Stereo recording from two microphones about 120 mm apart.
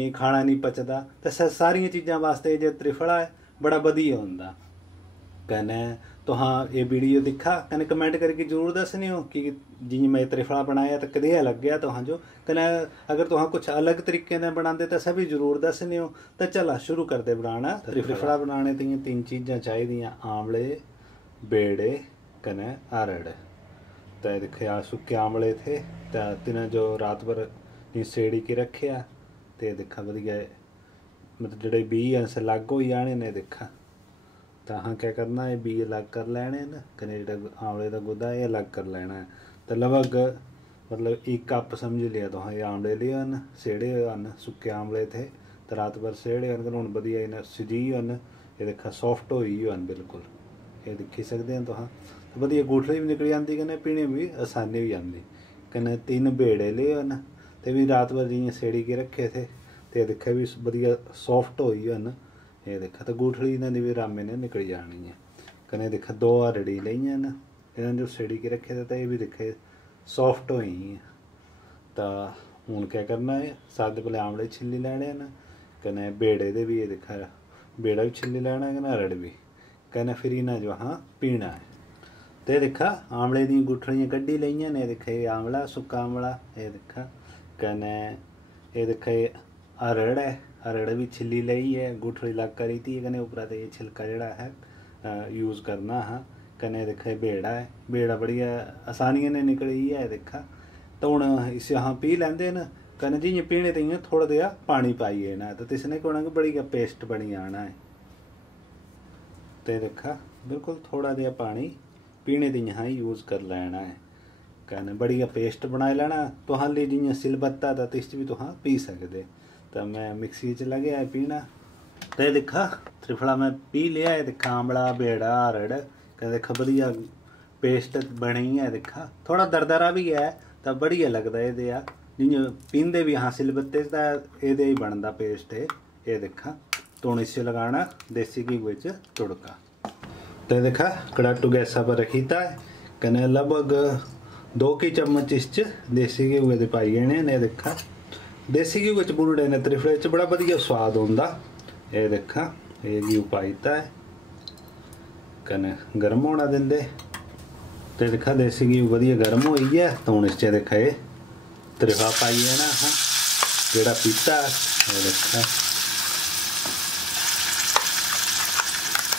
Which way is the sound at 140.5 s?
40° left (ahead or behind).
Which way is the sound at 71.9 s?
35° left (ahead or behind).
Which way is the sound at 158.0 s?
40° left (ahead or behind).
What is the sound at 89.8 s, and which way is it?
Speech, 30° left (ahead or behind).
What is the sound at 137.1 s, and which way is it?
Speech, 20° left (ahead or behind).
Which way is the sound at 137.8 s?
35° left (ahead or behind).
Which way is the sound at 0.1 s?
30° left (ahead or behind).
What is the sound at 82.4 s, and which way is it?
Speech, 40° left (ahead or behind).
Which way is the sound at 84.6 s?
30° left (ahead or behind).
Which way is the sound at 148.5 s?
35° left (ahead or behind).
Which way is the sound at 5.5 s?
35° left (ahead or behind).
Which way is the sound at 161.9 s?
Centre (ahead or behind).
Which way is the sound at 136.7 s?
5° right (ahead or behind).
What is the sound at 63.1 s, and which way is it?
Speech, 20° left (ahead or behind).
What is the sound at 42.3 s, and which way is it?
Speech, 35° left (ahead or behind).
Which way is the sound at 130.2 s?
15° left (ahead or behind).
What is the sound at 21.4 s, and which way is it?
Speech, 35° left (ahead or behind).